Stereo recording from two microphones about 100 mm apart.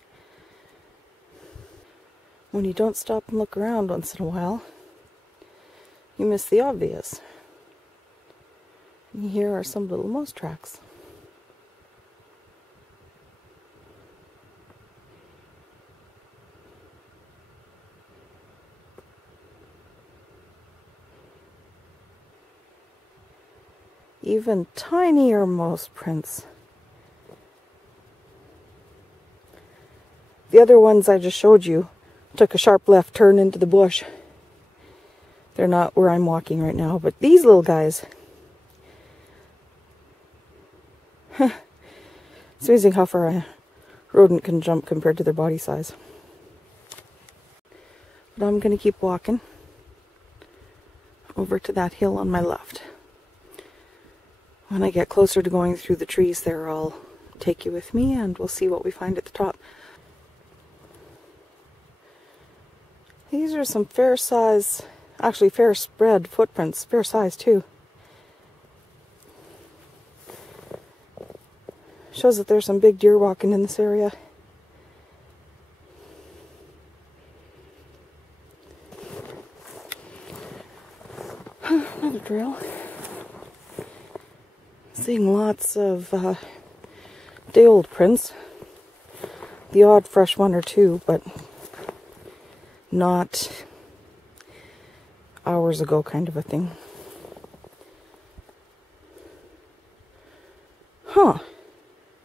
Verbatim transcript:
When you don't stop and look around once in a while, you miss the obvious. And here are some little mouse tracks. Even tinier mouse prints. The other ones I just showed you took a sharp left turn into the bush. They're not where I'm walking right now, but these little guys. It's amazing how far a rodent can jump compared to their body size. But I'm going to keep walking over to that hill on my left. When I get closer to going through the trees there, I'll take you with me and we'll see what we find at the top. These are some fair size, actually fair spread footprints, fair size too. Shows that there's some big deer walking in this area. Another trail. Seeing lots of uh, day-old prints. The odd fresh one or two, but not hours ago kind of a thing. Huh.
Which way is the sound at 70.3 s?
5° left (ahead or behind).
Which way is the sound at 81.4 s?
10° left (ahead or behind).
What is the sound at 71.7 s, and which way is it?
Speech, centre (ahead or behind).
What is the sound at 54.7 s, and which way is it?
Speech, centre (ahead or behind).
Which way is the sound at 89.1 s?
5° left (ahead or behind).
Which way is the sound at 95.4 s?
Centre (ahead or behind).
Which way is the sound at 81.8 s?
15° left (ahead or behind).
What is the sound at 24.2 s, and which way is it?
Speech, centre (ahead or behind).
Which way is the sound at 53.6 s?
Centre (ahead or behind).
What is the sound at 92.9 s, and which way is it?
Speech, centre (ahead or behind).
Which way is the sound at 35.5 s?
Centre (ahead or behind).